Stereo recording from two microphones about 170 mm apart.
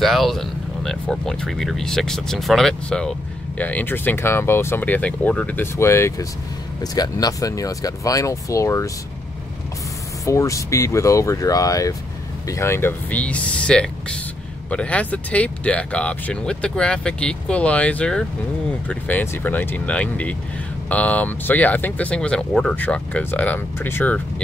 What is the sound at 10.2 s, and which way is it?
Speech, 20° left (ahead or behind).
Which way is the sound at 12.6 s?
15° left (ahead or behind).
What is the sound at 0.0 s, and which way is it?
Speech, centre (ahead or behind).